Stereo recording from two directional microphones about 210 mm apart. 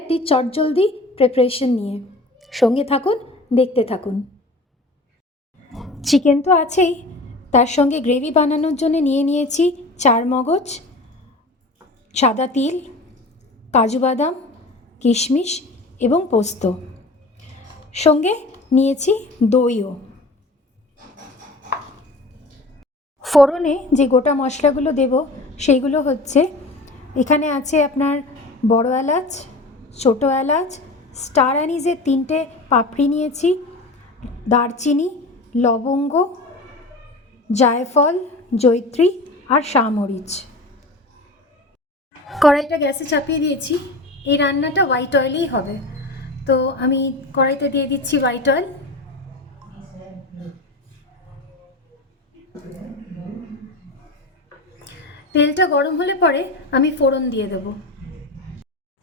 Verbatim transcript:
একটি চটজলদি প্রিপারেশন নিয়ে। সঙ্গে থাকুন, দেখতে থাকুন। চিকেন তো আছেই, তার সঙ্গে গ্রেভি বানানোর জন্য নিয়ে নিয়েছি চার মগজ, সাদা তিল, কাজু বাদাম, কিশমিশ এবং পোস্ত। সঙ্গে নিয়েছি দইও। ফোড়নে যে গোটা মশলাগুলো দেব সেইগুলো হচ্ছে, এখানে আছে আপনার বড় এলাচ, ছোটো এলাচ, স্টার অ্যানিজের তিনটে পাপড়ি নিয়েছি, দারচিনি, লবঙ্গ, জায়ফল, জয়িত্রী আর শামরিচ। কড়াইটা গ্যাসে চাপিয়ে দিয়েছি। এই রান্নাটা হোয়াইট অয়েলেই হবে, তো আমি কড়াইতে দিয়ে দিচ্ছি হোয়াইট অয়েল। তেলটা গরম হলে পরে আমি ফোড়ন দিয়ে দেব।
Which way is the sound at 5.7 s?
Centre (ahead or behind).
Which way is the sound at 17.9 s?
30° left (ahead or behind).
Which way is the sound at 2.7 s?
30° left (ahead or behind).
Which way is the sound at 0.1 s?
25° left (ahead or behind).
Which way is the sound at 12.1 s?
35° left (ahead or behind).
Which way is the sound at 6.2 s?
35° left (ahead or behind).